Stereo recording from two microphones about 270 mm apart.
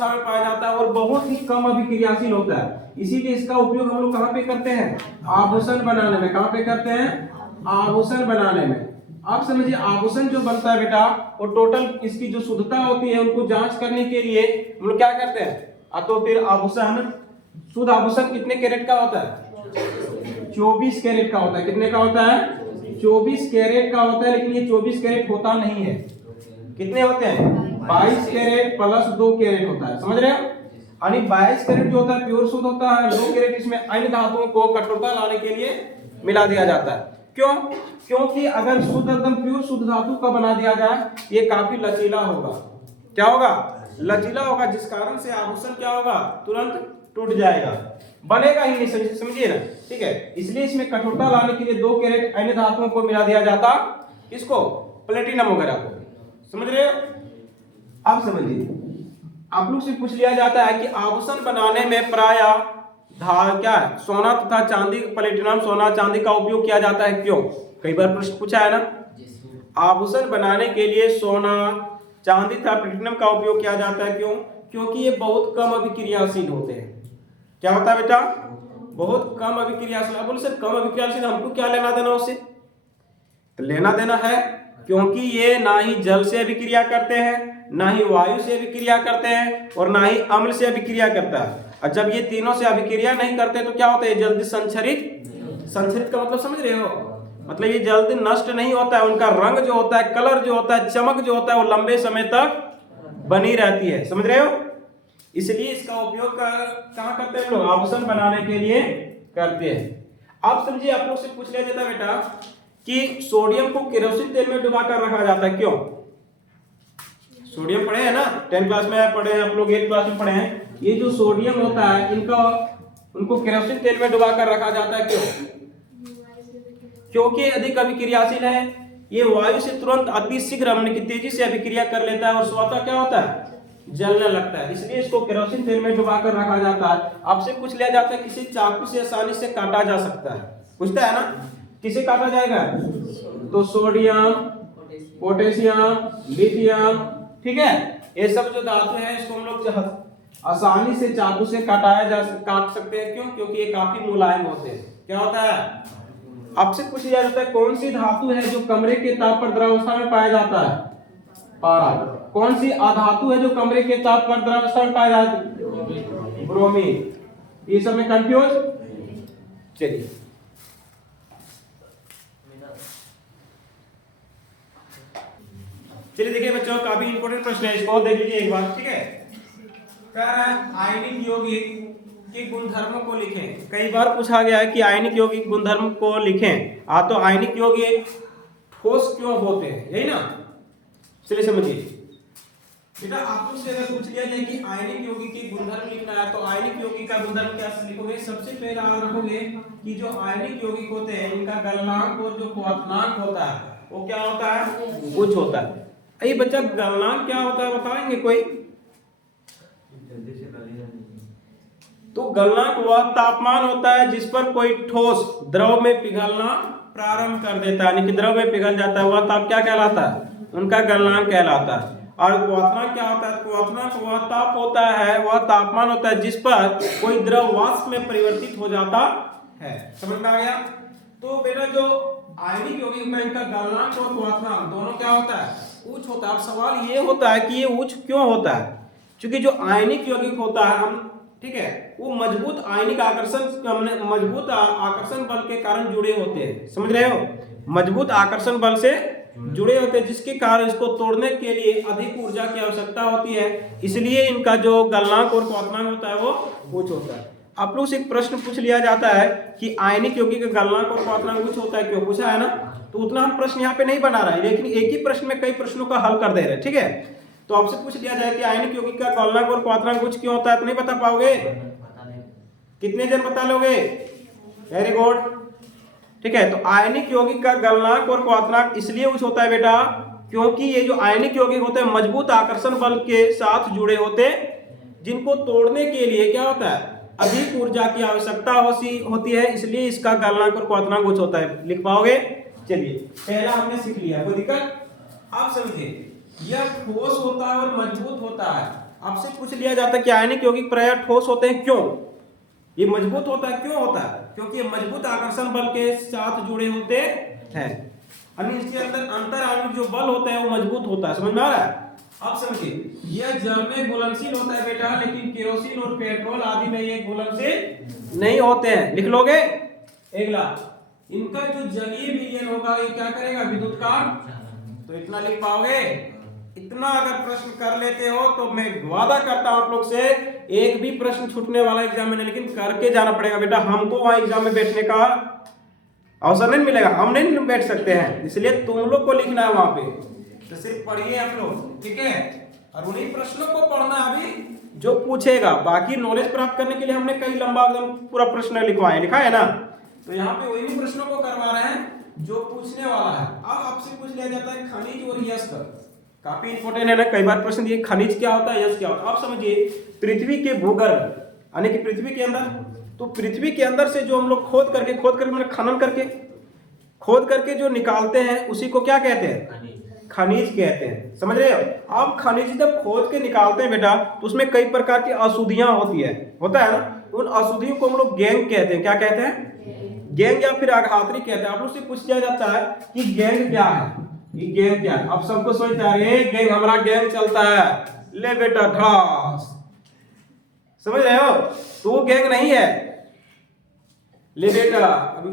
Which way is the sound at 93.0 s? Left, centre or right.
Centre.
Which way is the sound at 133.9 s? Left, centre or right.
Centre.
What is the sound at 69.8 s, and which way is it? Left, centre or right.
A man's voice, centre.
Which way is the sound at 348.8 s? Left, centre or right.
Centre.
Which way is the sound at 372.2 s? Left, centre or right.
Centre.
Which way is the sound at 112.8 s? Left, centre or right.
Centre.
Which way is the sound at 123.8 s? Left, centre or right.
Centre.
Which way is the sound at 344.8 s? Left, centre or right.
Centre.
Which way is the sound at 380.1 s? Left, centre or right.
Centre.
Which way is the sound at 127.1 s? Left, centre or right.
Centre.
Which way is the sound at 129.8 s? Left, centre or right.
Centre.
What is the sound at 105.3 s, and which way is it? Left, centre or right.
A man's voice, centre.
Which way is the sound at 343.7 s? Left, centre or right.
Centre.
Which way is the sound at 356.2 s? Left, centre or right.
Centre.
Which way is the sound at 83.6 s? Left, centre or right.
Centre.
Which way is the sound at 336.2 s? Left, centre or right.
Centre.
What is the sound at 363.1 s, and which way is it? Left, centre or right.
Speech, centre.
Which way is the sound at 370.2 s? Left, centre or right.
Centre.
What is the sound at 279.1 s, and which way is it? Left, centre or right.
A man's voice, centre.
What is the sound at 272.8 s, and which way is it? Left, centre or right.
A woman's voice, centre.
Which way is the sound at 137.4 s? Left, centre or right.
Centre.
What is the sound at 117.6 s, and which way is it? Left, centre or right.
Speech, centre.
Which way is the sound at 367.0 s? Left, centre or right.
Centre.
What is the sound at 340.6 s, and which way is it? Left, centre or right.
A man's voice, centre.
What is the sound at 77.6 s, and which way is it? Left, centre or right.
A man's voice, centre.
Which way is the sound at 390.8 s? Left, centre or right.
Centre.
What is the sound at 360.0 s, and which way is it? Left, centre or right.
Speech, centre.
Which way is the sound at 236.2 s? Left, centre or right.
Centre.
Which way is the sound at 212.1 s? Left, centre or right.
Centre.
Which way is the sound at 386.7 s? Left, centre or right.
Centre.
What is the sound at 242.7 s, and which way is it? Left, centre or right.
Speech, centre.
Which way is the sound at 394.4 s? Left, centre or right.
Centre.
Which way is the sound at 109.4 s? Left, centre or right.
Centre.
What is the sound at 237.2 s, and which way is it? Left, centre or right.
Speech, centre.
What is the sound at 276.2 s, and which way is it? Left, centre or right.
A woman's voice, centre.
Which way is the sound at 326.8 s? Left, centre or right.
Centre.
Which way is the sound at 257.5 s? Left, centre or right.
Centre.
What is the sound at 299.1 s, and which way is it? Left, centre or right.
A man's voice, centre.